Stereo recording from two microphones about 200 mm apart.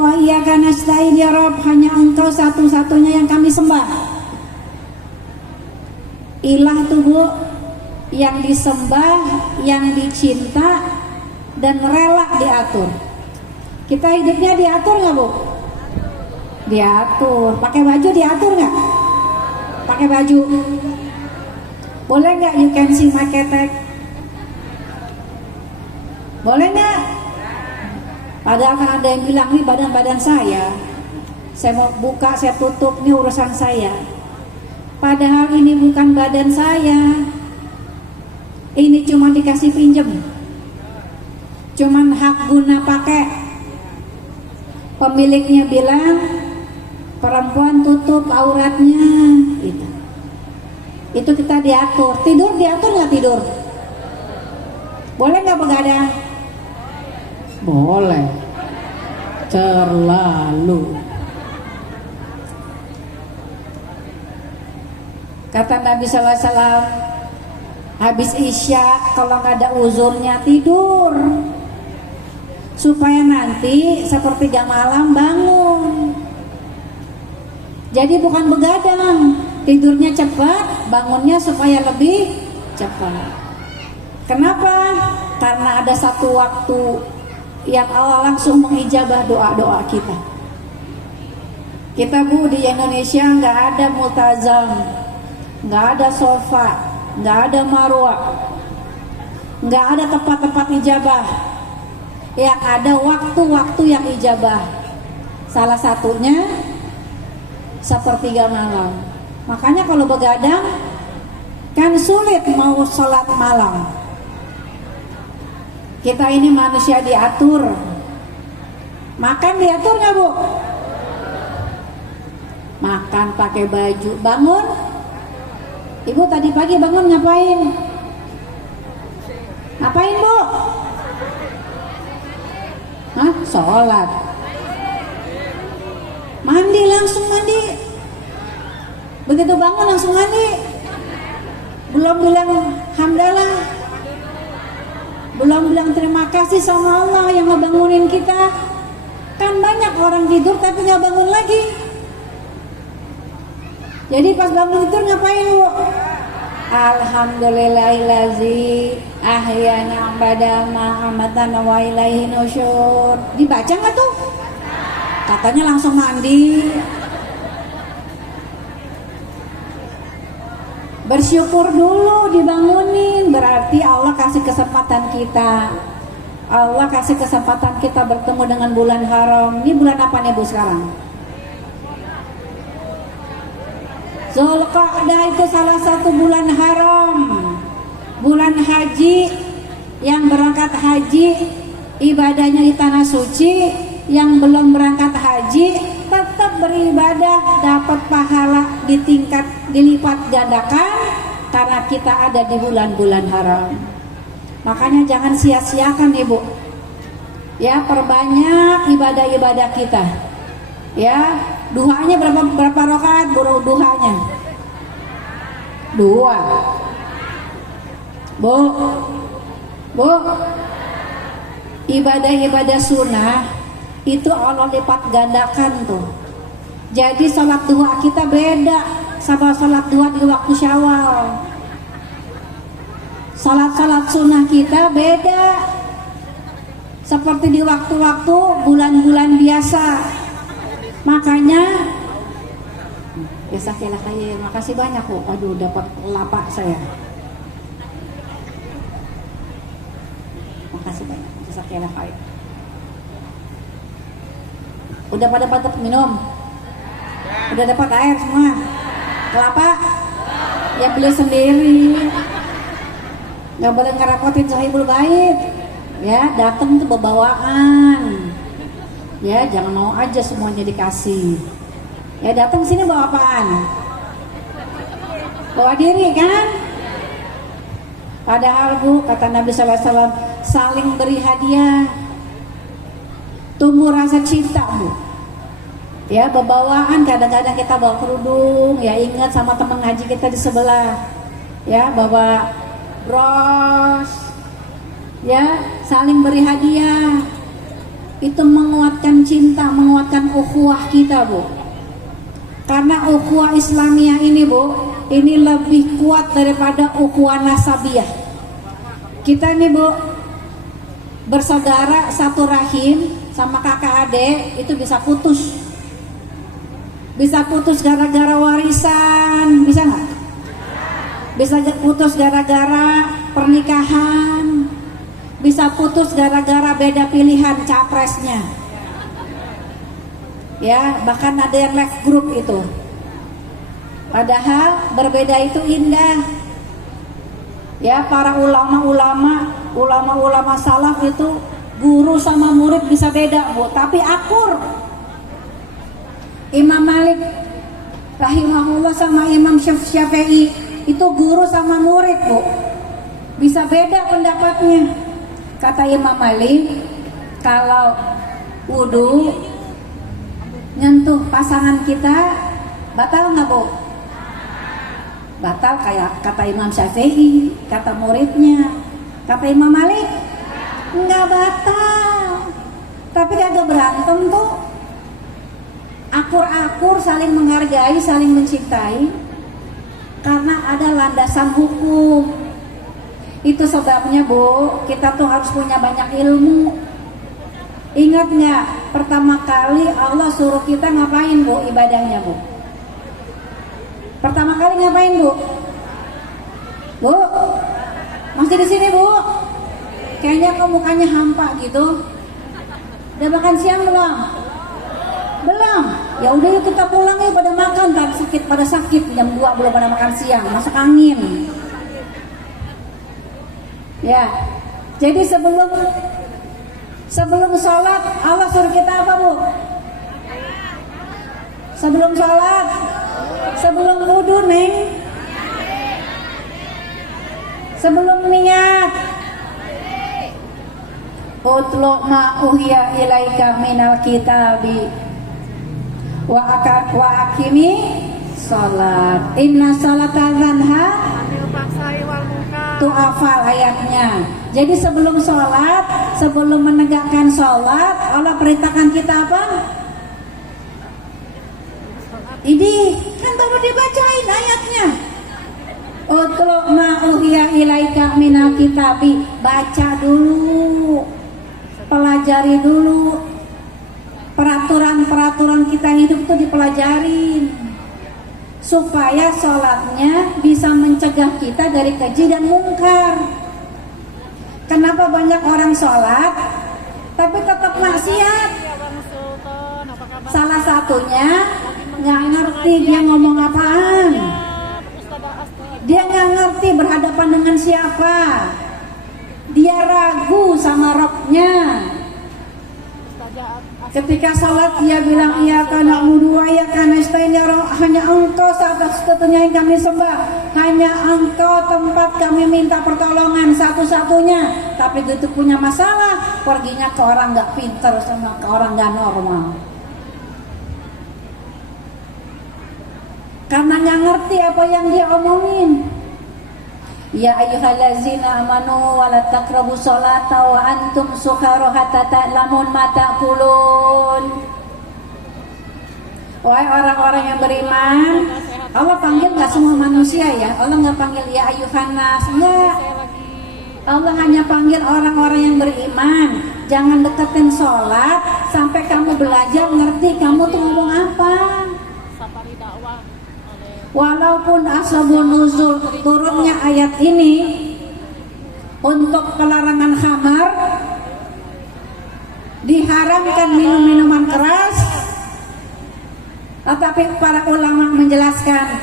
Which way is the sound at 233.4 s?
35° right (ahead or behind).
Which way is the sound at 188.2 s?
35° right (ahead or behind).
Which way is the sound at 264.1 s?
35° right (ahead or behind).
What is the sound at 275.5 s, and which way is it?
A woman's voice, 35° right (ahead or behind).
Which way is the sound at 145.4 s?
35° right (ahead or behind).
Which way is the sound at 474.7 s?
40° right (ahead or behind).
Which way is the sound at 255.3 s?
40° right (ahead or behind).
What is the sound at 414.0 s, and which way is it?
A woman's voice, 45° right (ahead or behind).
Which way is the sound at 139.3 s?
35° right (ahead or behind).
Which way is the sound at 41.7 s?
35° right (ahead or behind).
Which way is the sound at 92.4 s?
35° right (ahead or behind).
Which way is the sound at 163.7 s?
35° right (ahead or behind).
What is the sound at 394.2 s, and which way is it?
A woman's voice, 40° right (ahead or behind).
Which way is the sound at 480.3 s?
40° right (ahead or behind).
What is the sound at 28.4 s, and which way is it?
A woman's voice, 35° right (ahead or behind).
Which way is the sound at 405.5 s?
40° right (ahead or behind).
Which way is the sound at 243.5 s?
35° right (ahead or behind).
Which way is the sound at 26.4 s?
35° right (ahead or behind).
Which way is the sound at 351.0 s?
45° right (ahead or behind).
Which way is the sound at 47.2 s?
40° right (ahead or behind).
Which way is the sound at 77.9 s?
35° right (ahead or behind).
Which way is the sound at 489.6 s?
40° right (ahead or behind).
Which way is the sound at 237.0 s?
35° right (ahead or behind).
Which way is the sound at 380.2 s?
40° right (ahead or behind).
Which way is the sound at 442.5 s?
10° left (ahead or behind).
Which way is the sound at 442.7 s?
40° right (ahead or behind).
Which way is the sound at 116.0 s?
35° right (ahead or behind).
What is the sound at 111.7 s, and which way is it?
A woman's voice, 35° right (ahead or behind).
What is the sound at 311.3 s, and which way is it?
A woman's voice, 35° right (ahead or behind).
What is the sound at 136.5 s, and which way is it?
A woman's voice, 35° right (ahead or behind).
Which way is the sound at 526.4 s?
45° right (ahead or behind).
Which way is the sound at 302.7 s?
35° right (ahead or behind).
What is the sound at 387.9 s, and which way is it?
A woman's voice, 40° right (ahead or behind).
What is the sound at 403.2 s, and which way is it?
A woman's voice, 40° right (ahead or behind).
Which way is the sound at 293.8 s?
60° right (ahead or behind).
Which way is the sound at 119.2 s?
35° right (ahead or behind).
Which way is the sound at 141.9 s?
35° right (ahead or behind).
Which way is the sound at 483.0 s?
40° right (ahead or behind).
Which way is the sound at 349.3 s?
40° right (ahead or behind).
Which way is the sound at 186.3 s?
35° right (ahead or behind).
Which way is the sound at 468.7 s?
40° right (ahead or behind).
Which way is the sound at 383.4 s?
40° right (ahead or behind).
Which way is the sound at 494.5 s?
40° right (ahead or behind).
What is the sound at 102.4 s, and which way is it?
A woman's voice, 35° right (ahead or behind).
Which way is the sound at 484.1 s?
25° left (ahead or behind).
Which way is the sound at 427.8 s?
40° right (ahead or behind).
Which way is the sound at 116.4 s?
35° right (ahead or behind).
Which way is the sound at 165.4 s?
35° right (ahead or behind).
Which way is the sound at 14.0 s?
35° right (ahead or behind).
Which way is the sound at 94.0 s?
35° right (ahead or behind).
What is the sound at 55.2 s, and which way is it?
A woman's voice, 35° right (ahead or behind).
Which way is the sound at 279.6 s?
35° right (ahead or behind).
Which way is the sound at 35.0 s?
35° right (ahead or behind).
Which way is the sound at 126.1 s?
35° right (ahead or behind).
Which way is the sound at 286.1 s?
35° right (ahead or behind).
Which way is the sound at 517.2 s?
40° right (ahead or behind).